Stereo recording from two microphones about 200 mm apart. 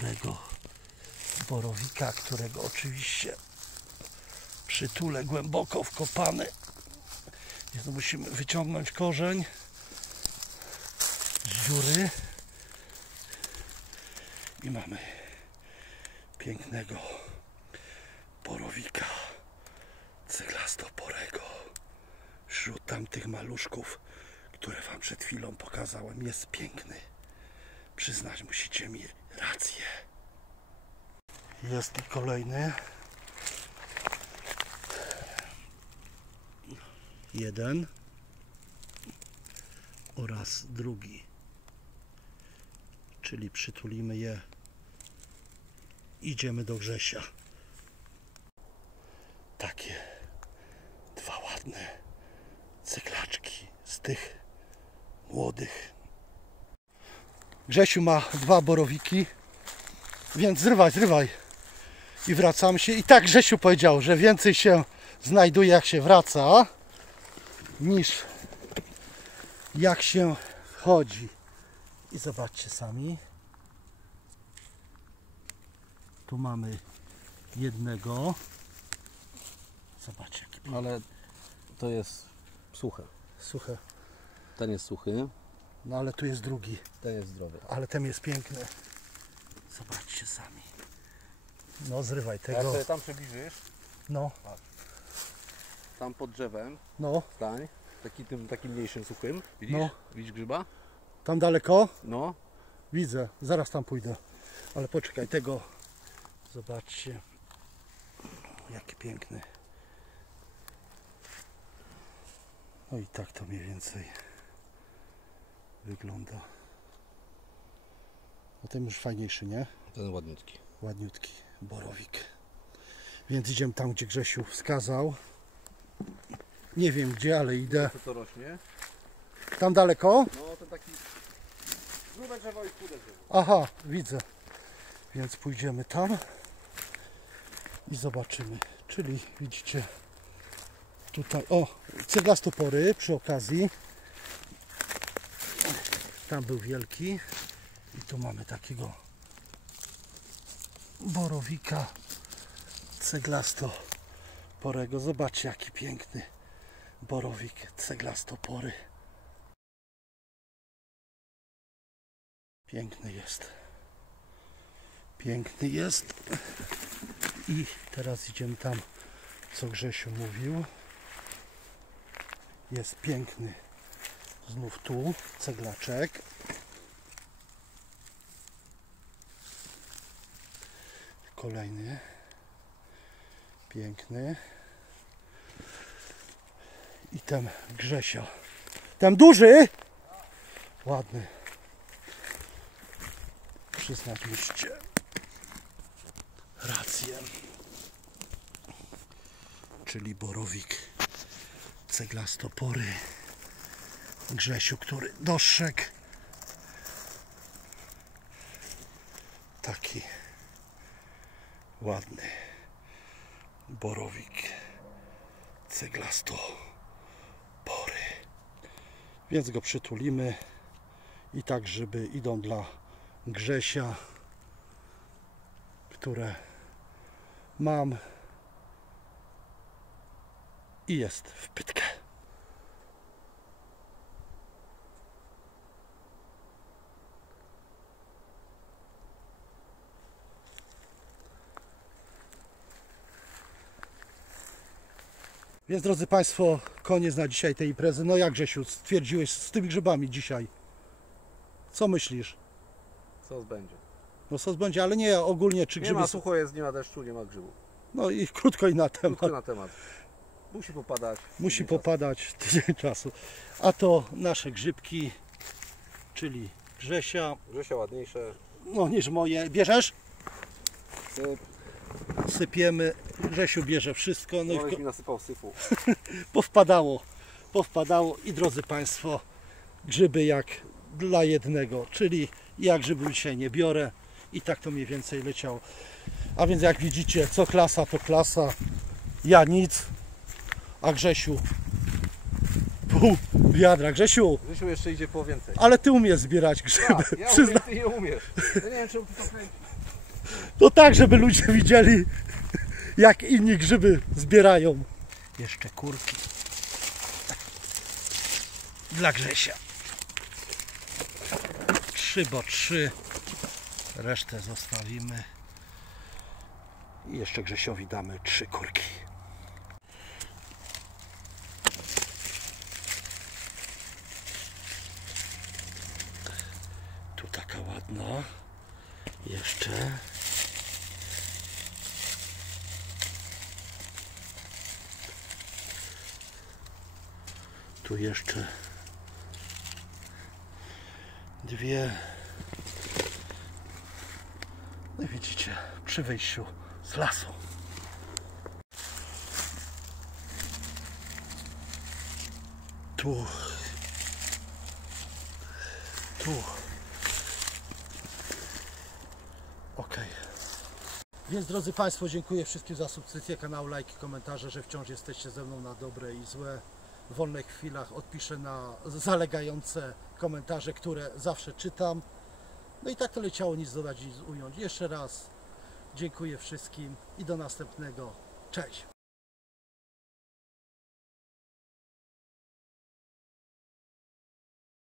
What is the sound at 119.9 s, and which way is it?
Speech, 30° left (ahead or behind).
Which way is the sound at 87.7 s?
10° right (ahead or behind).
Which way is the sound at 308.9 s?
Centre (ahead or behind).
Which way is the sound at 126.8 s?
20° right (ahead or behind).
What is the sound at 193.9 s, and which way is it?
Speech, 5° right (ahead or behind).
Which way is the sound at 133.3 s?
20° right (ahead or behind).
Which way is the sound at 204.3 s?
10° right (ahead or behind).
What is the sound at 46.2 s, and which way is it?
Speech, centre (ahead or behind).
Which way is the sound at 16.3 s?
5° right (ahead or behind).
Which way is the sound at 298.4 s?
5° right (ahead or behind).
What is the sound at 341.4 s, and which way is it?
Speech, 5° left (ahead or behind).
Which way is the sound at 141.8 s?
15° right (ahead or behind).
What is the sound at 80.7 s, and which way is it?
Speech, 15° left (ahead or behind).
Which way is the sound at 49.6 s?
Centre (ahead or behind).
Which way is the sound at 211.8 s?
5° right (ahead or behind).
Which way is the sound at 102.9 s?
15° right (ahead or behind).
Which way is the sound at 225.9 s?
5° right (ahead or behind).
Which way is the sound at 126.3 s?
40° right (ahead or behind).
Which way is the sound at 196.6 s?
Centre (ahead or behind).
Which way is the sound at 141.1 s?
30° right (ahead or behind).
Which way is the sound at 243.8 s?
10° right (ahead or behind).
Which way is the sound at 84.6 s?
20° left (ahead or behind).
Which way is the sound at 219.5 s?
Centre (ahead or behind).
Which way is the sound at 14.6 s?
5° right (ahead or behind).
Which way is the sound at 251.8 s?
Centre (ahead or behind).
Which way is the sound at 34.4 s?
Centre (ahead or behind).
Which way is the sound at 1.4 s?
5° left (ahead or behind).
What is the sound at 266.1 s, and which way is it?
Speech, 5° left (ahead or behind).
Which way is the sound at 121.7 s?
15° right (ahead or behind).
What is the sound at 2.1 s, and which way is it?
Speech, 20° right (ahead or behind).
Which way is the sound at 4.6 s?
Centre (ahead or behind).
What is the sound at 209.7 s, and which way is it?
Speech, 20° left (ahead or behind).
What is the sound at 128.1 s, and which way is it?
Speech, 5° left (ahead or behind).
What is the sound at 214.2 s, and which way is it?
Whispering, 55° right (ahead or behind).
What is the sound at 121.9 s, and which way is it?
Speech, 25° right (ahead or behind).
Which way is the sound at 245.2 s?
Centre (ahead or behind).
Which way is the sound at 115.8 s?
5° right (ahead or behind).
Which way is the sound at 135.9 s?
15° right (ahead or behind).